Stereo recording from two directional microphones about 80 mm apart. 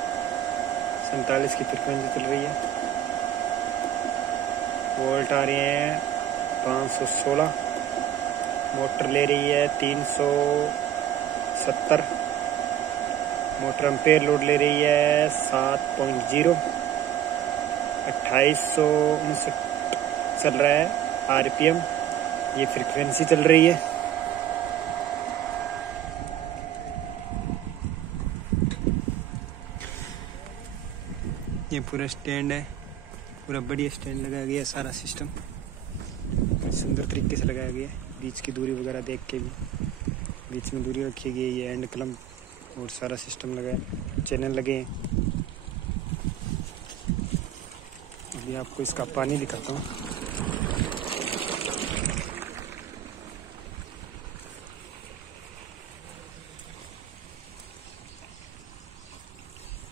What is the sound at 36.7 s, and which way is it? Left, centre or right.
Speech, left.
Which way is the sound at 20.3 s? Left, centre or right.
Left.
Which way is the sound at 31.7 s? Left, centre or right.
Centre.